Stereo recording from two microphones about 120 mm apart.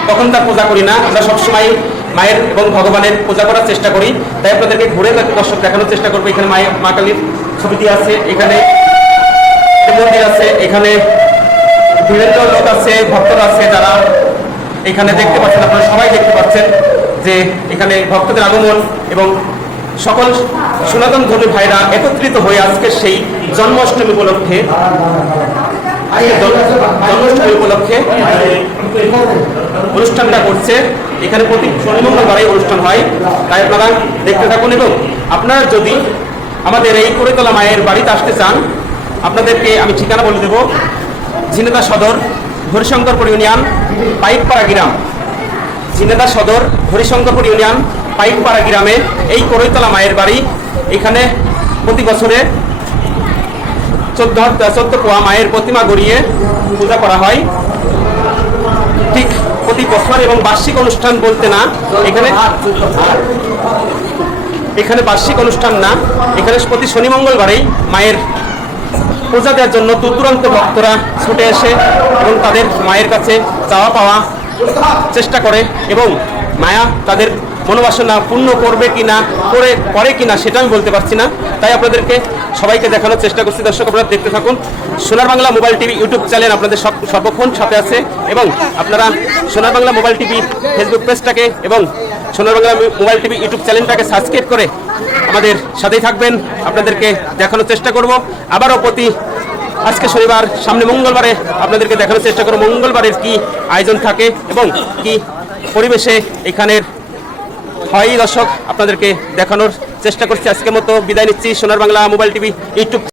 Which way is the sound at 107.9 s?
Centre (ahead or behind).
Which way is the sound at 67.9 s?
Centre (ahead or behind).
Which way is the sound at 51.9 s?
Centre (ahead or behind).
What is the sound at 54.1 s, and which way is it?
A man's voice, centre (ahead or behind).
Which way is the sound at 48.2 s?
5° left (ahead or behind).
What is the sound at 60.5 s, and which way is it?
A man's voice, centre (ahead or behind).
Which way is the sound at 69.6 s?
Centre (ahead or behind).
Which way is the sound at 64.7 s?
Centre (ahead or behind).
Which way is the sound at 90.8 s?
Centre (ahead or behind).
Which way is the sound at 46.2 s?
Centre (ahead or behind).